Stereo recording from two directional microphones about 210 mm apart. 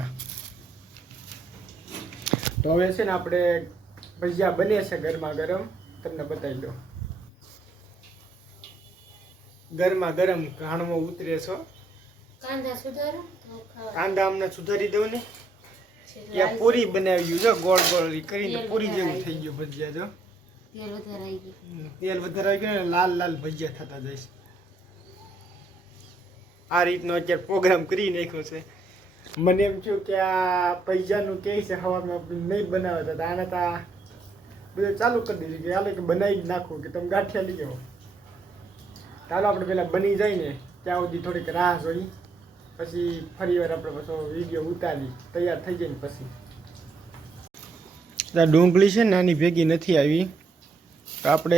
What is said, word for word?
તો હવે છે ને આપણે ભજીયા બને છે ગરમા ગરમ, તમને બતાવી દો. ગરમા ગરમ ઘાણમાં ઉતરે છો. કાંદા સુધારો, કાંદા અમને સુધારી દઉં ને. યા પૂરી બનાવ્યું જો, ગોળ ગોળ કરીને પૂરી જેવું થઈ ગયું ભજીયા. જો તેલ વધારે આવી ગયું, તેલ વધારે આવી ગયું ને લાલ લાલ ભજીયા થતા જાય. આ રીતનો અત્યારે પ્રોગ્રામ કરી નાખ્યો છે. મને એમ થયું કે આ પૈસાનું કહે છે હવામાં નહીં બનાવતા હતા, આને તો બધું ચાલુ કરી દીધું કે હાલો કે બનાવી જ નાખવું, કે તમે ગાંઠિયા લઈ જાઓ. ચાલો આપણે પેલા બની જાય ને ત્યાં સુધી થોડીક રાહ જોઈ, પછી ફરી વાર આપણે પાછો વિડીયો ઉતારી તૈયાર થઈ જાય ને પછી. ડુંગળી છે ને નાની ભેગી નથી આવી, તો આપણે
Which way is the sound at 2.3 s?
Centre (ahead or behind).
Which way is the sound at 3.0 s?
5° left (ahead or behind).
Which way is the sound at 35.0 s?
5° left (ahead or behind).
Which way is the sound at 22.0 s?
10° right (ahead or behind).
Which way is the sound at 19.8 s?
15° right (ahead or behind).